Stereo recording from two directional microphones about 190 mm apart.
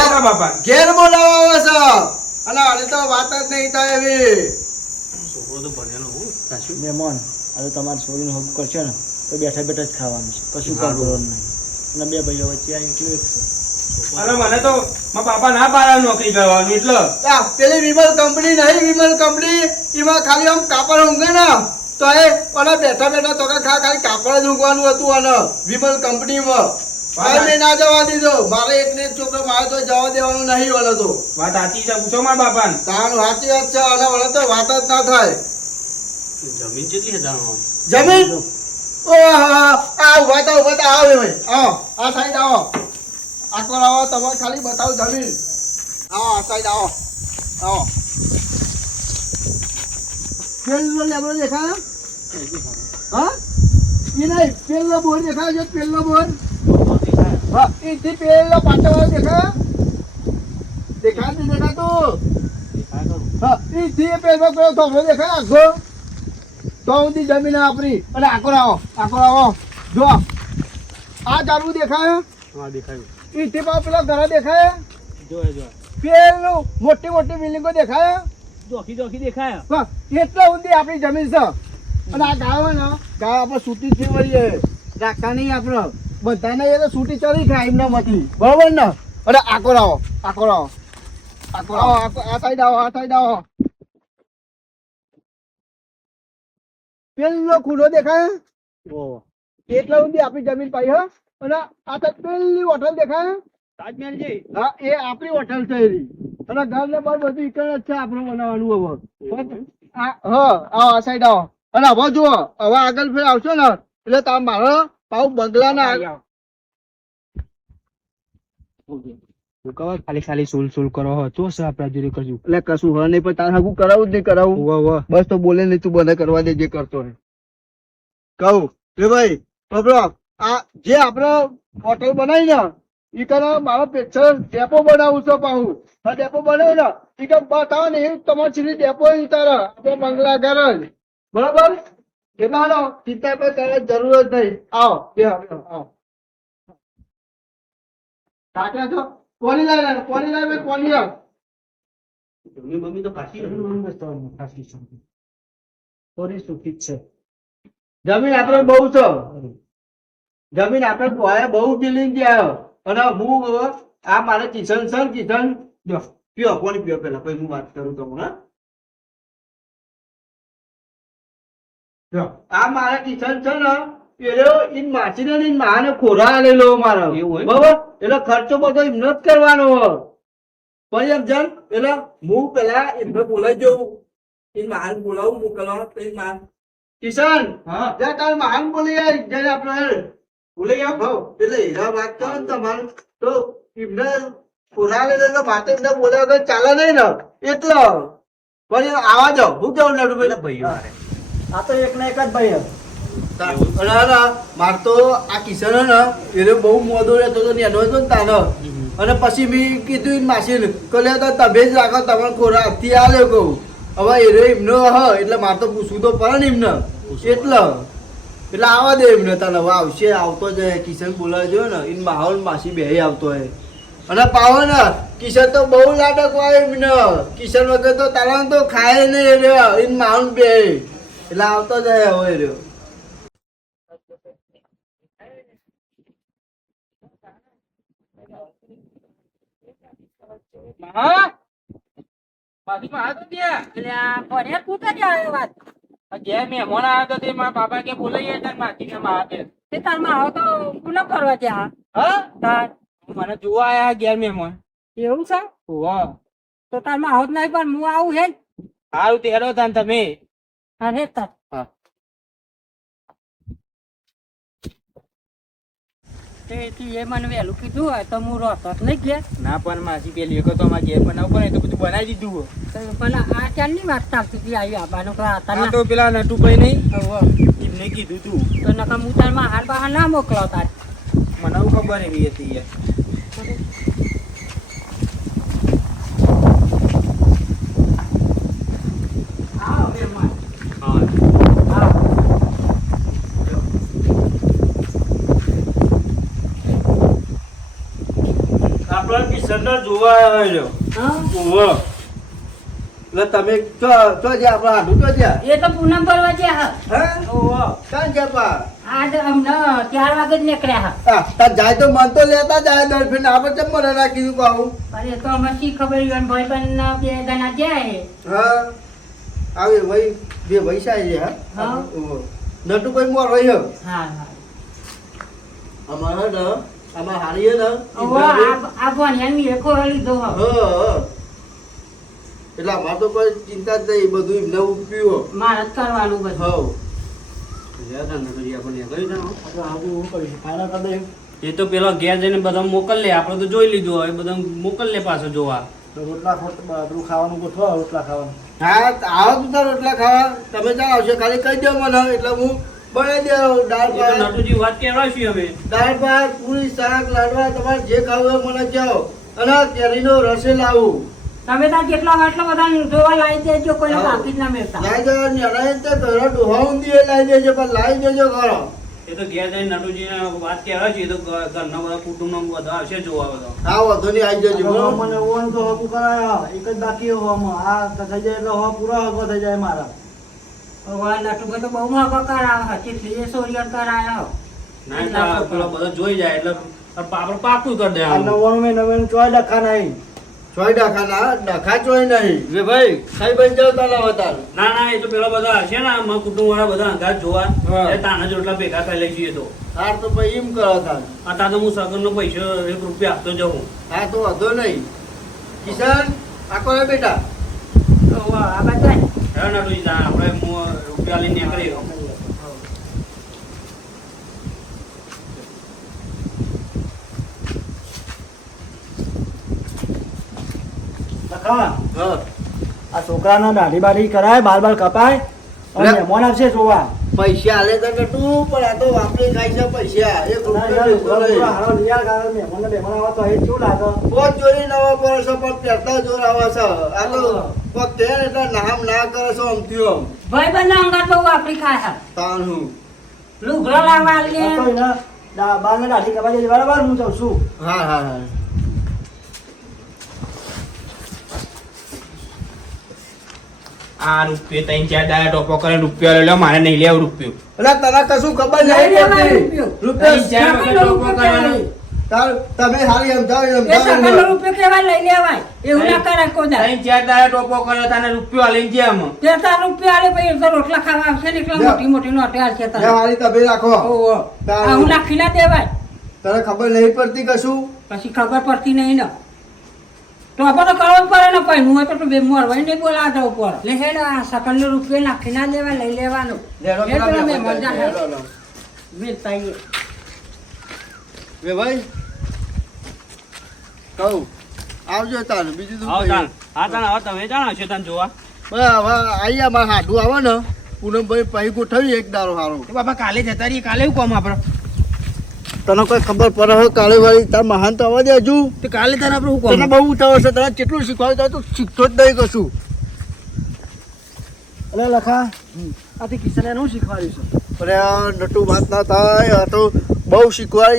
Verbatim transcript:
બાપા ઘેર બોલાવો છો અને આને તો વાત જ નહીં થાય એવી છોકરો તો ભણેલો હું કશું મહેમાન આ તો તમારે છોરીનો હક કરશે ને તો બેઠા બેઠા જ ખાવાનું છે કશું કરવાનું નહીં અને બે ભાઈઓ વચ્ચે આ એકલું એક છે અરે મને તો મારા બાપા ના પાડે નોકરી કરવાનું એટલે પેલી વિમલ કંપની નહીં વિમલ કંપની એમાં ખાલી આમ કાપડ ઊંઘે ને તો એ ઓલા બેઠા બેઠા તો ખા ખાલી કાપડ જ ઊંઘવાનું હતું અને વિમલ કંપનીમાં મેં ના જવા દીધો મારે એક ને એક છોકરો મારે તો જવા દેવાનું નહીં વળે તો વાત સાચી છે પૂછો મારા બાપા તારું સાચી વાત છે અને વળે તો વાત જ ના થાય જમીન કેટલી છે જમીન આ ઉભા તા ઉભા તા આવે ભાઈ આવો આ સાઈડ આવો આખો આવો તમારે ખાલી બતાવો જમીન આવો આ સાઈડ આવો આવો પેલો લેબરો દેખાય હા એ નહીં પેલો બોર દેખાય છે પેલો બોર હા એથી પેલો પાટો દેખાય દેખાય નહીં દેખાતો હા એથી પેલો પેલો ધોરો દેખાય આખો તો ઊંધી જમીન આપણી અને આખો આવો આખો આવો જો આ ઝાડવું દેખાય હા દેખાયું એથી પાછો પેલો ઘર દેખાય જો જો પેલું મોટી મોટી બિલ્ડિંગો દેખાય ચોખી ચોખી દેખાય હા એટલા ઊંધી આપણી જમીન છે અને આ ગાવ ને ગાવ આપણે સૂટી થી વળીએ રાખતા નહીં આપણે બધાને એ તો સૂટી ચડી ખાય એમના માંથી બરોબર ને અરે આખો આવો આખો આવો આખો આવો આ સાઈડ આવો આ સાઈડ આવો પેલો ખુલ્લો દેખાય ઓહ એટલા ઊંધી આપણી જમીન પાઈ હા અને આ તો પેલી હોટલ દેખાય તાજમહેલજી હા એ આપણી હોટલ છે એની અને ઘર ને બાર બધું એક જ છે આપણે બનાવવાનું હવે હા આવો આ સાઈડ આવો અને હવે જુઓ હવે આગળ ફેર આવશો ને એટલે તમે મારો પાઉ બંગલા ના ખાલી ખાલી સુલ સુલ કરો તો આપડા જોડે કશું એટલે કશું હ નહીં પણ તારે હગું કરાવું જ નહીં કરાવું બસ તો બોલે નહીં તું બને કરવા દે જે કરતો હોય કહું રે ભાઈ બબરો આ જે આપડે હોટલ બનાવી ને એ કરે મારો પેછળ ડેપો બનાવું છો પાહુ આ ડેપો બનાવ્યું ને એ કે બતાવો ને એ તમારે સીધી ડેપો તારે આપડે બંગલા ઘર જ બરાબર એટલા ચિંતા પર કરવાની જરૂર જ નહીં આવો બે આવો કાકા છો કોની લાવે કોની લાવે કોની આવ મમ્મી મમ્મી તો કાશી મમ્મી તો કાશી છે થોડી સુખી છે જમીન આપણે બહુ છે જમીન આપણે પોયા બહુ બિલ્ડિંગ જે આવ્યો અને હું આ મારે કિચન છે કિચન જો પીઓ કોની પીઓ પેલા પછી હું વાત કરું તમને આ મારા કિચન છે ને એ માછીને ને માને ખોરા આલેલો મારો બરોબર એટલે ખર્ચો બધો એમને જ કરવાનો પછી એમ જન એટલે હું પેલા એમને બોલાવી જવું એ મહાન બોલાવું મોકલવા મહાન કિશન હા તારે મહાન બોલી જાય આપડે બોલી આવ એટલે એના વાત કરો ને તમારે તો એમને ખોરા આલેલો એટલે મારે એમને બોલાવે ચાલે નહીં ને એટલે પછી આવા જાવ હું કેવું લડું પેલા ભાઈ આ તો એક ને એક જ ભાઈ માર તો આ કિશન ને એને બહુ મોદો રહેતો હતો ને એનો હતો ને તાનો અને પછી મેં કીધું માસી કહે તો તમે જ રાખો તમારે ખોરા હાથથી આવ્યો કહું હવે એને એમનો હ એટલે મારે તો પૂછવું તો પડે ને એમને એટલે એટલે આવવા દે એમને તને હવે આવશે આવતો જ કિશન બોલાવજો ને એને માહોલ માસી બે આવતો હોય અને પાવો ને કિશન તો બહુ લાડક હોય એમને કિશન વગર તો તારા તો ખાય નહીં એને માહોલ બે એટલે આવતો જાય હવે રહ્યો બાબા કે બોલાઈએ મને જોવા આયા ઘેર મહેમાન એવું છે તો તારમાં આવત નહીં પણ હું આવું હે સારું તેરો તાન તમે અરે એ મને વહેલું કીધું હોય તો હું રોતો નહીં ગયા. ના પણ માસી પેલી વખત તો અમારે ઘેર બનાવવું પડે તો બધું બનાવી દીધું હોય. પણ આ ક્યારની વાત ચાલતી હતી આવી આબાનું આ તો પેલા નટુભાઈ નહીં એમને કીધું તું તો નકર હું તારમાં હાર બહાર ના મોકલાવ તાર. મને ખબર એવી હતી યાર. જોવા આવ્યો એટલે તમે તો તો જે આપણા હાડું તો જ્યાં એ તો પૂનમ ભરવા જ્યાં હા ઓહો કાં જપા આજ અમને ચાર વાગે જ નીકળ્યા હા તા જાય તો મન તો લેતા જાય દર ફેર આપણે કેમ મને રાખીશું પાઉં. અરે તો અમે શી ખબર ઈવન ભાઈ પણ બે ગણા જાય હા આવે ભાઈ બે પૈસા છે હા ઓહો નટુભાઈ મોર રહ્યો હા હા અમારા ન આમાં હારીએ ને આ ભણ્યાની એકો લીધો હા એટલે અમારે તો કોઈ ચિંતા જ નહીં બધું એમને ઉપયો મારે જ કરવાનું બધું હવ એ તો પેલો ઘેર જઈને બધા મોકલ લે આપણે તો જોઈ લીધું હોય બધા મોકલ લે પાછો જોવા. રોટલા બધું ખાવાનું ગોઠવો રોટલા ખાવાનું હા આવો તું તાર રોટલા ખાવા તમે ચાલ આવશે ખાલી કહી દો મને એટલે હું બનાવી દે. દાળ ભાત નટુજી વાત કહેવા છીએ હવે દાળ ભાત પૂરી શાક લાડવા તમારે જે ખાવું હોય મને કહો અને કેરીનો રસે લાવું તમે ત્યાં જેટલા હોય એટલા બધા જોવા લાવી દેજો કોઈને બાકી જ ના મેળતા લાવી દેજો ને તો ઘરો ડોહા ઊંધી લાવી દેજો પણ લાવી દેજો ઘરો. એ તો ઘેર જઈને નટુજીને વાત કહેવા છીએ તો ઘરના બધા કુટુંબનો બધા આવશે જોવા બધો હા વધુ નહીં આવી જજો મને ઓન તો હકુ કરાય એક જ બાકી હોવામાં આ થઈ જાય એટલે હવા પૂરા હકો થઈ જાય મારા. નટુભાઈ તો બહુ મોકો કરાવે હતી સોરિયન કરાયો ના પેલો બધો જોઈ જાય એટલે આપણે પાકું કરી દે. નવ્વાણું મેં નવ્વાણું ચોય ડખા નહીં ચોય ડખા ના ડખા ચોય નહીં વે ભાઈ ખાઈ બન જાવ તાલા વતાર ના ના એ તો પેલો બધા હશે ને અમારા કુટુંબ વાળા બધા અંગાત જોવા એ તાના જોટલા ભેગા કરી લઈ જઈએ તો હાર તો ભાઈ એમ કરો તાર આ તો હું સગનનો પૈસા એક રૂપિયા આપતો જાઉં. હા તો વધો નહીં કિશન આકો રે બેટા તો આ બાજુ હે નટુજી જા આપણે રૂપિયા લઈને નીકળી ગયો. આ છોકરાના દાઢી બાઢી કરાય બાલ બાલ કપાય અને મહેમાન આવશે જોવા પૈસા આલે તો નટુ પણ આ તો વાપરી ખાય છે પૈસા એક રૂપિયા હારો લિયા ગાળ મહેમાન મહેમાન આવા તો એ શું લાગે પોત જોડી નવા પરસો પર પહેરતા જોર આવા છે આ તો પોત તે એટલે નામ ના કરે છો અમથ્યો ભાઈ બંને અંગા તો વાપરી ખાય તાન હું લુગડા લાવવા લે તો ના દા બાલ ને દાઢી કપાય છે બરાબર હું જાઉં છું. હા હા હા આ રૂપિયા ત્રણ ચાર દાડા ટોપો કરે રૂપિયા લઈ લો મારે નહીં લેવું રૂપિયો એટલે તને કશું ખબર નહીં રૂપિયા તમે હારી સમજાવો સમજાવો રૂપિયો કેવા લઈ લેવાય એવું ના કરે કોદા ત્રણ ચાર દાડા ટોપો કરે તને રૂપિયો લઈને જેમ તે તાર રૂપિયા આલે ભાઈ તો રોટલા ખાવા આવશે ને એટલા મોટી મોટી નોટે આવશે તને હારી તમે રાખો ઓહો આ હું નાખી ના દેવાય તને ખબર નહીં પડતી કશું પછી ખબર પડતી નહીં ને તો આપણે તો કરવું પડે ને કોઈ હું તો બે મોરવાઈ નહીં બોલા જવું પડે લે હેડ આ સકલનો રૂપિયો નાખી ના દેવા લઈ લેવાનો મેં મજા વેચાઈએ વે ભાઈ કહું આવજો તાર બીજું તો આવ તાન હા તાન આવ તમે જાણો છો તાન જોવા બસ હવે આયા માર હાડું આવે ને પૂનમભાઈ પૈ ગોઠવી એક દારો હારો એ બાપા કાલે જતા રહી કાલે એવું કોમ આપણે તને કોઈ ખબર પડે હવે કાલે વાળી તાર મહાન તો આવવા દે હજુ તો કાલે તારે આપણે શું તને બહુ ઉતાવળ છે તને કેટલું શીખવાડે તો શીખતો જ નહીં કશું. અરે લખા આથી કિશને શું શીખવાડ્યું છે અરે નટુ વાત ના થાય આ તો બહુ શીખવાડી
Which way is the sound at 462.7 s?
15° left (ahead or behind).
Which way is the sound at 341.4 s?
5° left (ahead or behind).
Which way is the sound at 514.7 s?
20° left (ahead or behind).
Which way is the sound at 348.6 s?
Centre (ahead or behind).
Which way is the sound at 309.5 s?
5° left (ahead or behind).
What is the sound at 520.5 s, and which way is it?
Speech, 15° left (ahead or behind).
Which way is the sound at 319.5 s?
Centre (ahead or behind).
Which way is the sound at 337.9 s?
5° left (ahead or behind).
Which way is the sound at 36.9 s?
5° left (ahead or behind).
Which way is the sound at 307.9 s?
Centre (ahead or behind).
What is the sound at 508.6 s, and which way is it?
A man's voice, 5° left (ahead or behind).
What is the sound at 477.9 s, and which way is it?
A man's voice, 5° left (ahead or behind).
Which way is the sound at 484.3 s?
5° left (ahead or behind).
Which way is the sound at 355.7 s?
Centre (ahead or behind).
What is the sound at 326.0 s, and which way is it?
A woman's voice, 5° left (ahead or behind).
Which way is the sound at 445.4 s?
15° left (ahead or behind).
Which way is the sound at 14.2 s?
Centre (ahead or behind).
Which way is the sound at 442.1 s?
15° left (ahead or behind).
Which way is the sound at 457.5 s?
15° left (ahead or behind).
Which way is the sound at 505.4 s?
Centre (ahead or behind).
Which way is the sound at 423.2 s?
5° left (ahead or behind).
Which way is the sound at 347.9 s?
10° left (ahead or behind).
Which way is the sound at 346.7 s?
5° left (ahead or behind).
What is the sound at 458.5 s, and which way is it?
Speech, centre (ahead or behind).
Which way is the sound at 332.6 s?
Centre (ahead or behind).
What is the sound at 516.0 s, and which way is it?
A man's voice, centre (ahead or behind).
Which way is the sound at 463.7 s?
Centre (ahead or behind).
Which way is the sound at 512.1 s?
20° left (ahead or behind).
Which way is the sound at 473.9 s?
Centre (ahead or behind).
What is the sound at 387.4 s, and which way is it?
A man's voice, 5° left (ahead or behind).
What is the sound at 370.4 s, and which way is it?
A man's voice, 10° left (ahead or behind).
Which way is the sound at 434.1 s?
15° left (ahead or behind).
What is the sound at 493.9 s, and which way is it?
A man's voice, centre (ahead or behind).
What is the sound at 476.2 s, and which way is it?
A man's voice, 15° left (ahead or behind).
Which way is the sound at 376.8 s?
15° left (ahead or behind).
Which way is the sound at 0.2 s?
Centre (ahead or behind).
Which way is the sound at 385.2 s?
10° left (ahead or behind).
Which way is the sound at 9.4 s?
5° left (ahead or behind).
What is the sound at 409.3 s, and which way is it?
Speech, 10° left (ahead or behind).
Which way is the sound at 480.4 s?
Centre (ahead or behind).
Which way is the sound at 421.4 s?
Centre (ahead or behind).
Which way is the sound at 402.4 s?
10° left (ahead or behind).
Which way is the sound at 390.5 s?
Centre (ahead or behind).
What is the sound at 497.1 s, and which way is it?
A man's voice, 5° left (ahead or behind).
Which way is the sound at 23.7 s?
5° left (ahead or behind).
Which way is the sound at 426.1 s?
5° left (ahead or behind).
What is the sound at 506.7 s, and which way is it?
Speech, 25° left (ahead or behind).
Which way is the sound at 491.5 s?
Centre (ahead or behind).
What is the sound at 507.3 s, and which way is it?
Speech, 10° left (ahead or behind).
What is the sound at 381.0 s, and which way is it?
A man's voice, centre (ahead or behind).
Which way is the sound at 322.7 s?
Centre (ahead or behind).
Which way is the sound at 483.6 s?
15° left (ahead or behind).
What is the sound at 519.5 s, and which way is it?
Speech, 5° left (ahead or behind).